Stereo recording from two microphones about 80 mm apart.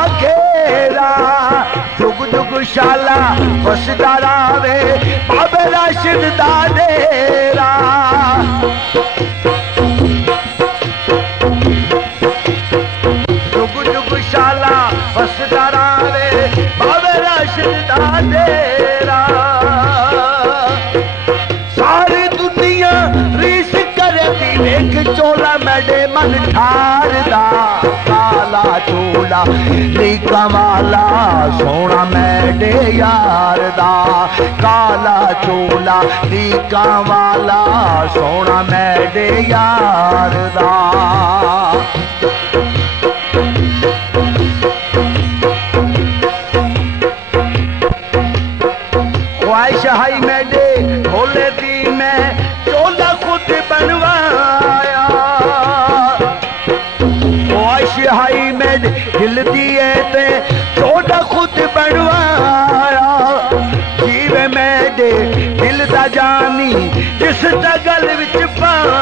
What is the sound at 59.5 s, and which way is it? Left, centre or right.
Music, right.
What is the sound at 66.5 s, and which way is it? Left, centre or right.
Music, right.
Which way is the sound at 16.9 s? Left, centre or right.
Right.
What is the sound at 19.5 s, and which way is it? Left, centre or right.
Music, right.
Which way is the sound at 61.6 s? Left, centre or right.
Right.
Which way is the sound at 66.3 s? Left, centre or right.
Right.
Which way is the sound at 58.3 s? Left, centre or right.
Right.